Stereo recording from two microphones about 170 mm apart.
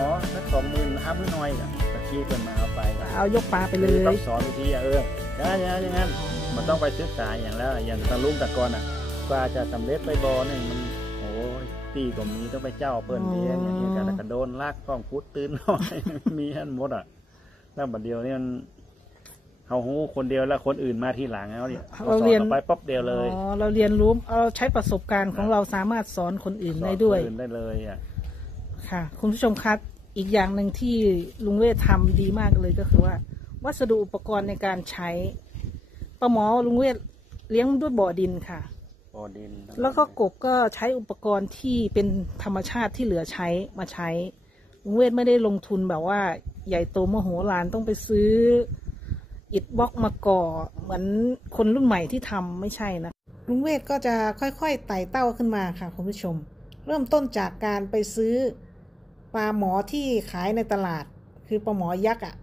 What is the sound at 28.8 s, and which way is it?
A woman's voice, 10° left (ahead or behind).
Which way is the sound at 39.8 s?
15° left (ahead or behind).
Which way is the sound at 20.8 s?
Centre (ahead or behind).